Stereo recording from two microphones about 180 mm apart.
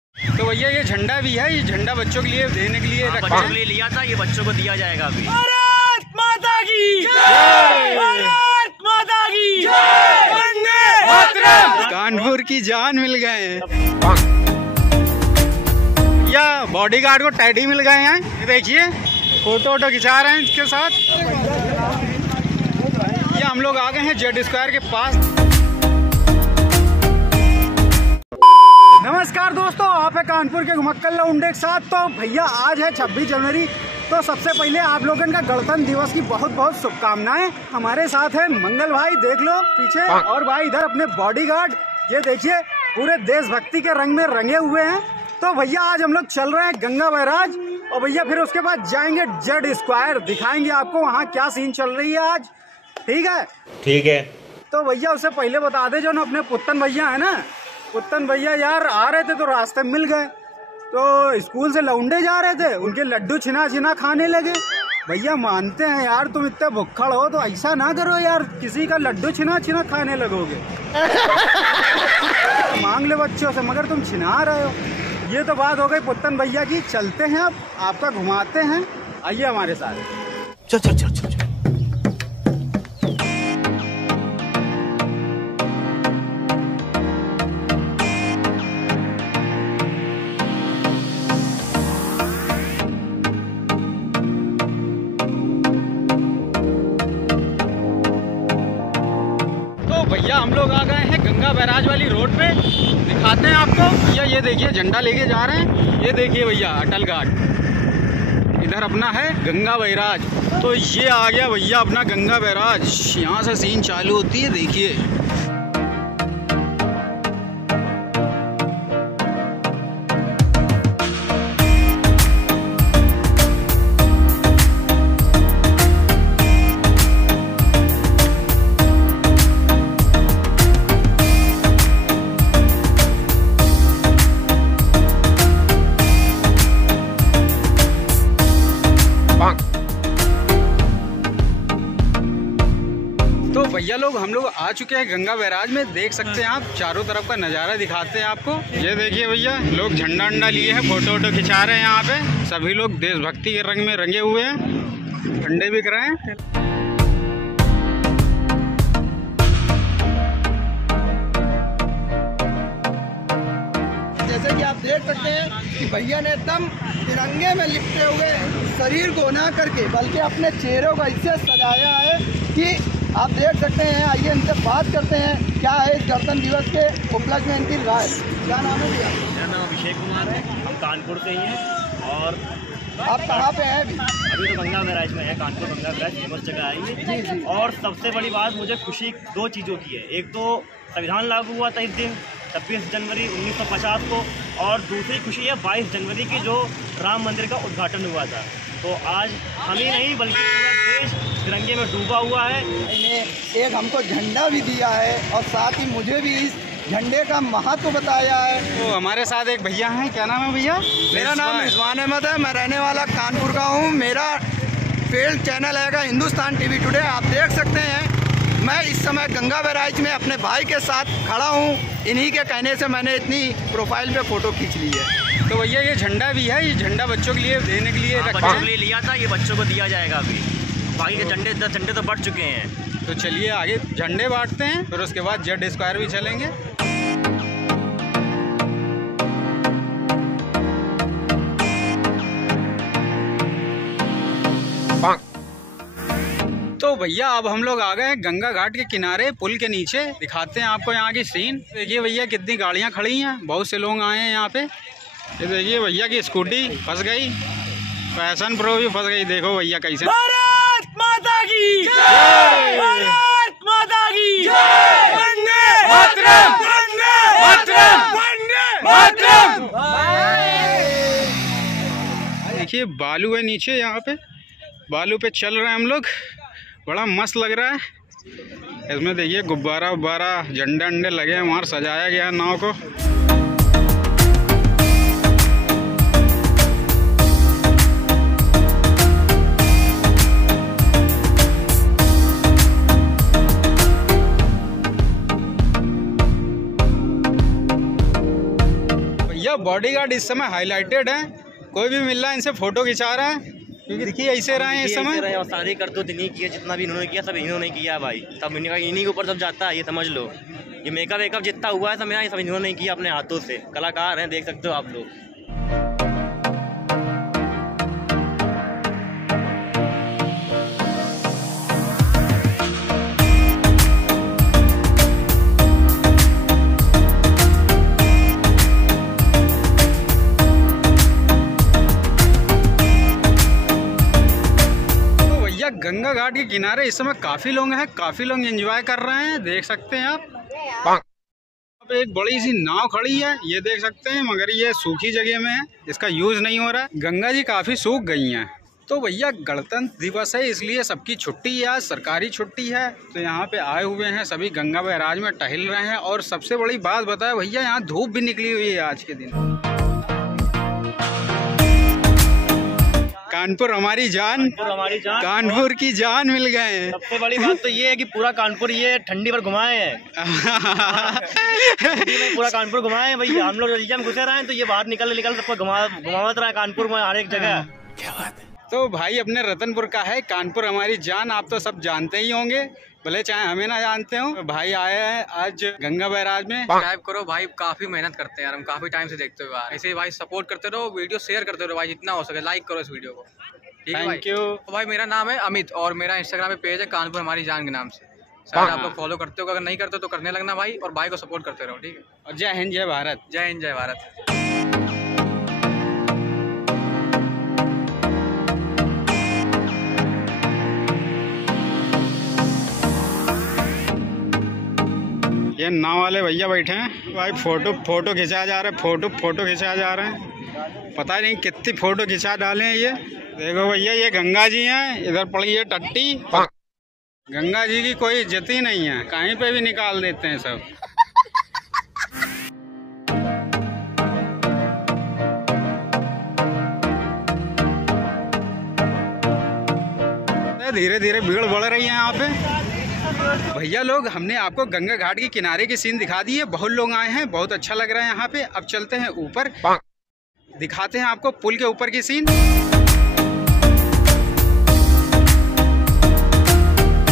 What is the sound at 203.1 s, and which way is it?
Speech, 25° right (ahead or behind).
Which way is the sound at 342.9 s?
Centre (ahead or behind).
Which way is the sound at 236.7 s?
Centre (ahead or behind).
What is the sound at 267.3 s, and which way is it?
Battle cry, 10° left (ahead or behind).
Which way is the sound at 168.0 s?
35° right (ahead or behind).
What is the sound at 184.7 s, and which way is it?
Speech, 10° right (ahead or behind).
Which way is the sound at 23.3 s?
5° left (ahead or behind).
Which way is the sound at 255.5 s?
5° left (ahead or behind).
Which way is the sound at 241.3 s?
Centre (ahead or behind).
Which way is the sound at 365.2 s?
10° right (ahead or behind).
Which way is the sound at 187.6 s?
10° right (ahead or behind).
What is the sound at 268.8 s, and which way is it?
Battle cry, 10° left (ahead or behind).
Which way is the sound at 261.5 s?
Centre (ahead or behind).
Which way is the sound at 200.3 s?
70° right (ahead or behind).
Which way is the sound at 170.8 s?
20° right (ahead or behind).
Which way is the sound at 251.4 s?
Centre (ahead or behind).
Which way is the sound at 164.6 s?
30° right (ahead or behind).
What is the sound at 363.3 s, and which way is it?
A man's voice, 10° right (ahead or behind).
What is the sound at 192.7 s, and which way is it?
Speech, 60° right (ahead or behind).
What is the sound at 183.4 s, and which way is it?
Speech, 20° right (ahead or behind).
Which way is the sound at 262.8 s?
5° right (ahead or behind).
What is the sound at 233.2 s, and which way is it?
A man's voice, 5° left (ahead or behind).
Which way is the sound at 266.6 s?
10° right (ahead or behind).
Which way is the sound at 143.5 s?
10° left (ahead or behind).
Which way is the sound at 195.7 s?
10° right (ahead or behind).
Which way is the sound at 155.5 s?
5° right (ahead or behind).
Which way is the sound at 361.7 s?
Centre (ahead or behind).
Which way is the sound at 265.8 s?
15° left (ahead or behind).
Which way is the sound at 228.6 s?
15° right (ahead or behind).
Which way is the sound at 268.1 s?
10° right (ahead or behind).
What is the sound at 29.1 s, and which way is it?
A man's voice, 10° right (ahead or behind).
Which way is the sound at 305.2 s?
15° right (ahead or behind).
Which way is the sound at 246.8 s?
Centre (ahead or behind).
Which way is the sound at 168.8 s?
60° right (ahead or behind).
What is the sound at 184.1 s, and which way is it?
Speech, centre (ahead or behind).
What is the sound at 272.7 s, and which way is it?
A man's voice, centre (ahead or behind).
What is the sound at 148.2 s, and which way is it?
Speech, 5° left (ahead or behind).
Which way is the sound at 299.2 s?
Centre (ahead or behind).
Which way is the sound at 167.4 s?
25° right (ahead or behind).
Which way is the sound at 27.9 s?
Centre (ahead or behind).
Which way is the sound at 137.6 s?
Centre (ahead or behind).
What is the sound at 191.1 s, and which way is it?
Speech, 10° right (ahead or behind).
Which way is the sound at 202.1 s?
Centre (ahead or behind).